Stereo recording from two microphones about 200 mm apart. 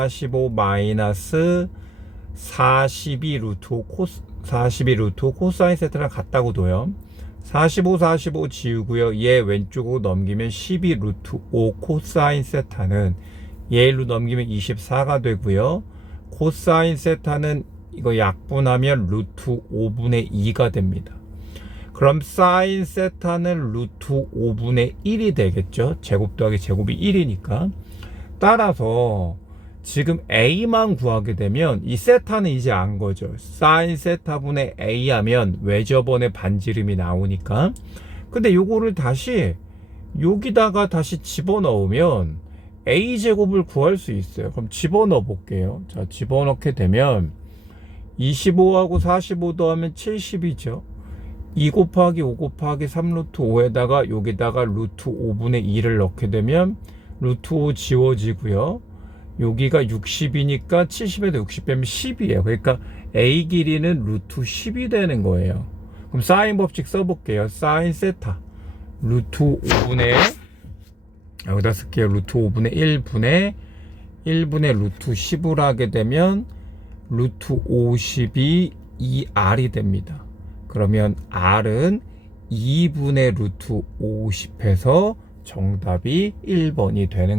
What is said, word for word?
사십오 마이너스 사십이 루트 오 코스, 사십이 루트 오 코사인 세타랑 같다고 둬요. 사십오, 사십오 지우고요. 얘 왼쪽으로 넘기면 십이 루트 오 코사인 세타는 얘 일로 넘기면 이십사가 되고요. 코사인 세타는 이거 약분하면 루트 오분의 이가 됩니다. 그럼 사인 세타는 루트 오분의 일이 되겠죠. 제곱 더하기 제곱이 일이니까. 따라서 지금 A만 구하게 되면 이 세타는 이제 안 거죠. 사인 세타분의 A 하면 외접원의 반지름이 나오니까. 근데 요거를 다시 여기다가 다시 집어넣으면 A제곱을 구할 수 있어요. 그럼 집어넣어 볼게요. 자, 집어넣게 되면 이십오하고 사십오 더하면 칠십이죠. 이 곱하기 오 곱하기 삼 루트 오에다가 여기다가 루트 오분의 이를 넣게 되면 루트 오 지워지고요. 여기가 육십이니까 칠십에다 육십 빼면 십이에요. 그러니까 A 길이는 루트 십이 되는 거예요. 그럼 사인 법칙 써볼게요. 사인 세타 루트 오분의 여기다 쓸게요. 루트 오분의 일분의 일분의 루트 십을 하게 되면 루트 오십이 이 알이 됩니다. 그러면 R은 이분의 루트 오십에서 정답이 일 번이 되는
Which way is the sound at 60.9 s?
Centre (ahead or behind).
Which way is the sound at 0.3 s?
Centre (ahead or behind).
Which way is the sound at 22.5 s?
Centre (ahead or behind).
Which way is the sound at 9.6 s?
Centre (ahead or behind).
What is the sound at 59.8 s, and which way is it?
Speech, 90° right.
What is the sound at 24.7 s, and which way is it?
Speech, centre (ahead or behind).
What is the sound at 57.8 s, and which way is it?
Speech, 90° right.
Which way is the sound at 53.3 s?
Centre (ahead or behind).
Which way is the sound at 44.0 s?
Centre (ahead or behind).